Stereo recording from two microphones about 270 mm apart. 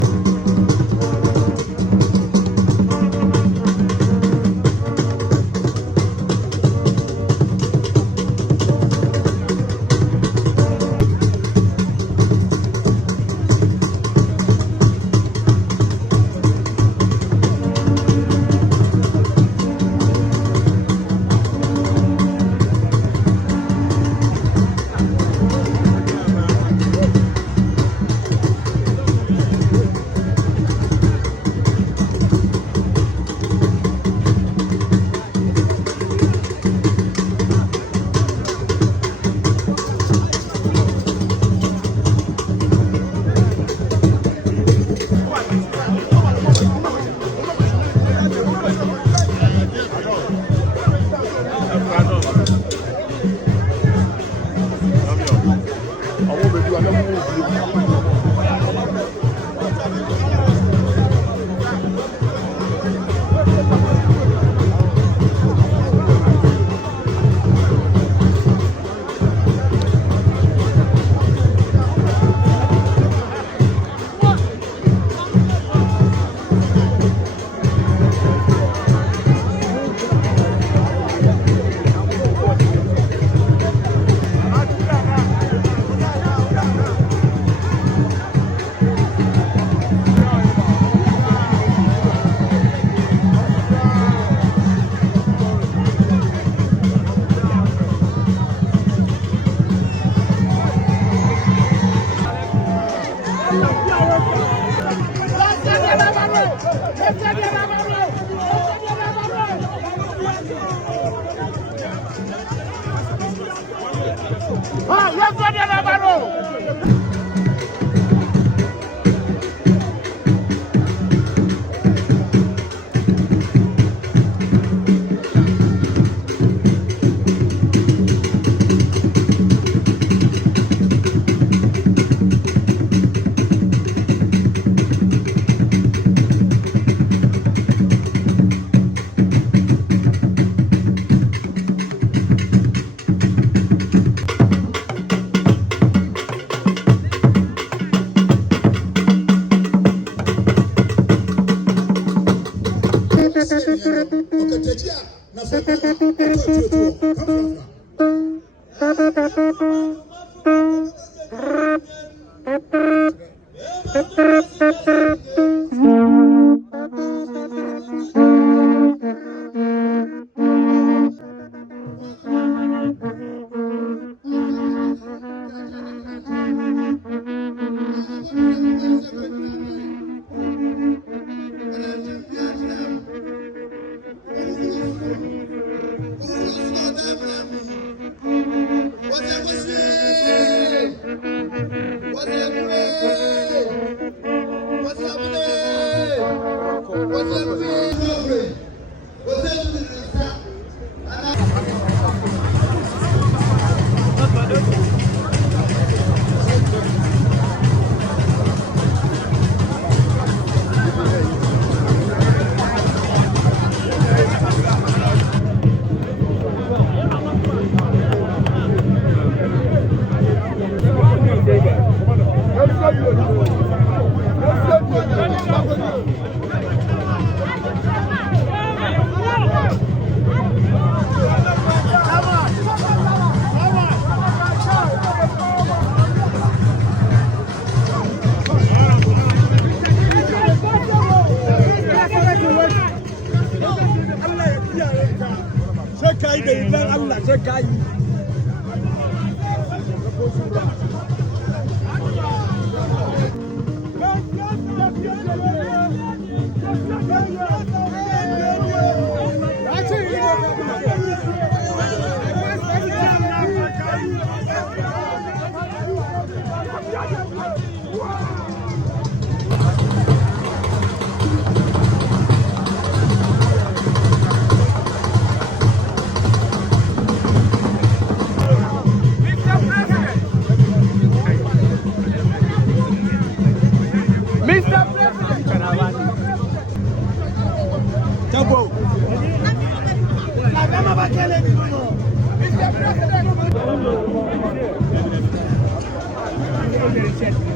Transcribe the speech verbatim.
Mister President.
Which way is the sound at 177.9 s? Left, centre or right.
Right.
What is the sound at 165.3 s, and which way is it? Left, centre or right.
Music, centre.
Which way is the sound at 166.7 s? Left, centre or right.
Centre.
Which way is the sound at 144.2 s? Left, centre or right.
Centre.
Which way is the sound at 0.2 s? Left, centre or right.
Centre.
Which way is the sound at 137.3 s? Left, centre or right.
Right.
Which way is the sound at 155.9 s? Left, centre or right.
Left.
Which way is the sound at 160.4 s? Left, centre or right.
Centre.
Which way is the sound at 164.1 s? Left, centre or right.
Centre.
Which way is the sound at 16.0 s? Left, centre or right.
Centre.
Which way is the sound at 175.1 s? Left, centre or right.
Centre.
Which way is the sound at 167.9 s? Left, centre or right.
Left.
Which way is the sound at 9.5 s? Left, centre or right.
Centre.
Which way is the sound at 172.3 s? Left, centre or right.
Centre.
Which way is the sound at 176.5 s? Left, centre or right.
Centre.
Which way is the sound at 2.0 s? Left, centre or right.
Centre.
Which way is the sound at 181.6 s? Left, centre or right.
Right.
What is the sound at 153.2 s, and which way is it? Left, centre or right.
Music, left.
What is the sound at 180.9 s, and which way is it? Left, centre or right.
Music, right.